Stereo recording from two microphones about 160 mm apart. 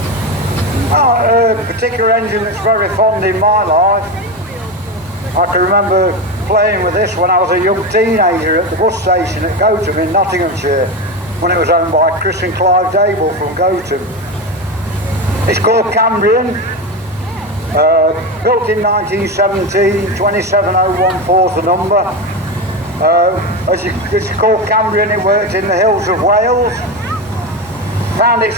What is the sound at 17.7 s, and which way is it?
A man's voice, 70° right (ahead or behind).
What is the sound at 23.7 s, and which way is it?
Speech, 50° right (ahead or behind).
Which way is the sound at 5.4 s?
75° right (ahead or behind).